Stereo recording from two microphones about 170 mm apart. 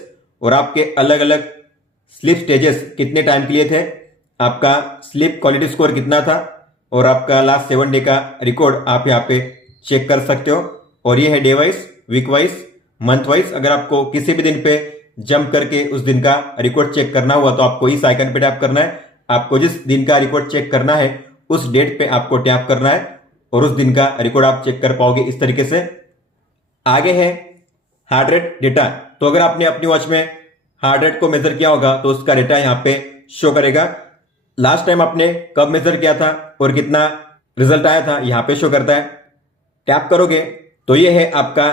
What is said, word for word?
और आपके अलग अलग स्लीप स्टेजेस कितने टाइम के लिए थे, आपका स्लीप क्वालिटी स्कोर कितना था और आपका लास्ट सेवन डे का रिकॉर्ड आप यहाँ पे चेक कर सकते हो। और ये है day wise, week wise, month wise. अगर आपको किसी भी दिन पे जंप करके उस दिन का रिकॉर्ड चेक करना हुआ तो आपको इस आइकन पे टैप करना है। आपको जिस दिन का रिकॉर्ड चेक करना है उस डेट पे आपको टैप करना है और उस दिन का रिकॉर्ड आप चेक कर पाओगे इस तरीके से। आगे है हार्ट रेट डेटा। तो अगर आपने अपनी वॉच में हार्ट रेट को मेजर किया होगा तो उसका डेटा यहाँ पे शो करेगा। लास्ट टाइम आपने कब मेजर किया था और कितना रिजल्ट आया था यहाँ पे शो करता है। टैप करोगे तो ये है आपका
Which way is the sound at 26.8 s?
30° left (ahead or behind).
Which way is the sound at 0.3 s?
30° left (ahead or behind).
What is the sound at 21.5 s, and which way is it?
Speech, 30° left (ahead or behind).